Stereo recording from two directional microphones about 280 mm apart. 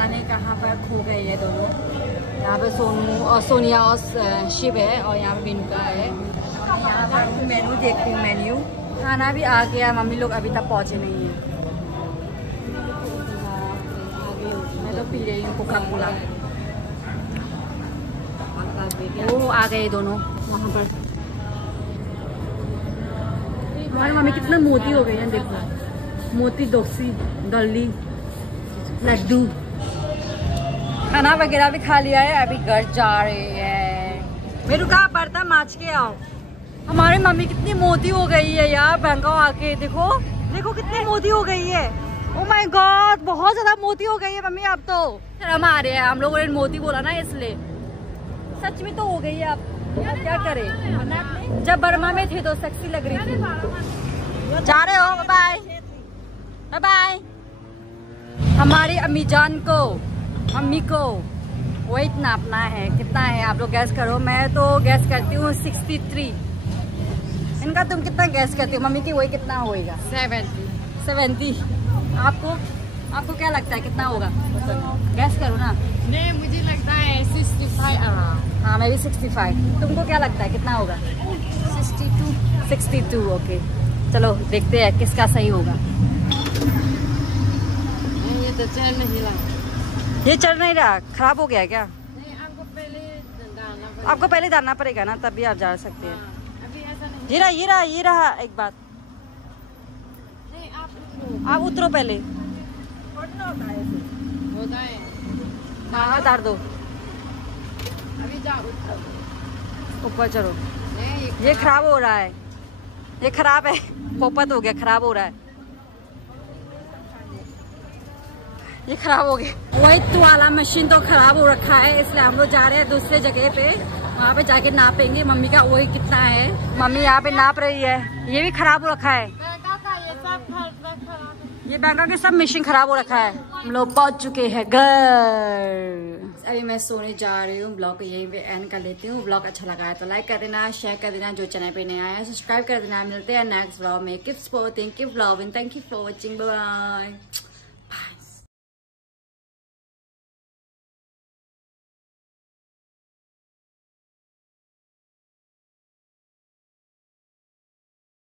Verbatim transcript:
जाने कहाँ पर खो गए ये दोनों। यहाँ पे सोनू और सोनिया और शिव है और यहाँ पे विनुका है। यहाँ पर मेन्यू देखती हूँ, मेन्यू खाना भी आ गया, मम्मी लोग अभी तक पहुँचे नहीं है। मैं तो पी रही हूँ कोका कोला। वो आ गए दोनों वहाँ पर। हमारी मम्मी कितना मोती हो गई है, देखो मोती, दोसी, दल्ली, लड्डू। खाना वगैरह भी खा लिया है, अभी घर जा रहे हैं। मेरे कहा बर्तन माच के आओ। हमारी मम्मी कितनी मोती हो गई है यार बैंकॉक आके, देखो देखो कितनी मोती हो गई है। ओ माय गॉड, बहुत ज्यादा मोती हो गई है मम्मी। अब तो शर्म आ रहे हैं, हम लोगों ने मोती बोला ना इसलिए। सच में तो हो गई है अब, क्या करें। जब बर्मा में थे तो सेक्सी लग रही थी। जा रहे हो, बाय बाय बाय। हमारी अम्मी जान को, मम्मी को वेट नापना है, कितना है आप लोग गैस करो। मैं तो गैस करती हूँ सिक्सटी थ्री। इनका तुम कितना गैस करती हो? मम्मी की वही कितना होएगा? सेवेंटी। सेवेंटी। आपको आपको क्या लगता है कितना होगा? गैस करो ना। नहीं, मुझे लगता है सिक्सटी फाइव। हाँ, मैं भी सिक्सटी फाइव। तुमको क्या लगता है कितना होगा? Sixty two. Sixty two, okay. चलो देखते हैं किसका सही होगा। ये तो चल नहीं रहा। ये चल नहीं रहा, खराब हो गया क्या? नहीं, आपको पहले डालना पड़ेगा। आपको पहले डालना पड़ेगा ना, तभी आप जा सकते हैं। अभी ऐसा नहीं। ये रहा ये रहा ये रहा एक बात। नहीं, आप उतरो। आप उतरो पहले। होता है होता है। हाँ, उतार दो। अभी जाओ ऊपर चलो। ये खराब हो रहा है, ये खराब है, पोपत हो गया, खराब हो रहा है, ये खराब हो गया। वेट वाला मशीन तो खराब हो रखा है, इसलिए हम लोग जा रहे हैं दूसरे जगह पे। वहाँ पे जाके नापेंगे मम्मी का वही कितना है। मम्मी यहाँ पे नाप रही है। ये भी खराब हो रखा है, ये बैंकॉक के सब मशीन खराब हो रखा है। हम लोग पहुंच चुके हैं घर। अभी मैं सोने जा रही हूँ। ब्लॉग को यहीं पे एंड कर लेती हूँ। ब्लॉग अच्छा लगा है तो लाइक कर देना, शेयर कर देना। जो चैनल पे नया है सब्सक्राइब कर देना। मिलते हैं नेक्स्ट ब्लॉग में। Keep supporting, keep loving. Thank you for watching, bye bye.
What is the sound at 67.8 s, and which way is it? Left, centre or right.
Speech, centre.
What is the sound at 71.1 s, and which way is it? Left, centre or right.
Speech, centre.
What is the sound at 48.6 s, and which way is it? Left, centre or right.
Speech, centre.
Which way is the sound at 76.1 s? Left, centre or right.
Left.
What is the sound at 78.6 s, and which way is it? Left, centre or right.
Speech, centre.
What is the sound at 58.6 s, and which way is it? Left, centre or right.
Speech, centre.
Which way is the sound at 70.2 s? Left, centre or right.
Centre.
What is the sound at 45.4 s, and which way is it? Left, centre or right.
Speech, centre.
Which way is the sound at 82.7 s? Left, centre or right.
Centre.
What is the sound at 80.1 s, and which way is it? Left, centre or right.
Speech, centre.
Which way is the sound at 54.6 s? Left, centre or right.
Centre.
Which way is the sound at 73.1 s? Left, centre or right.
Centre.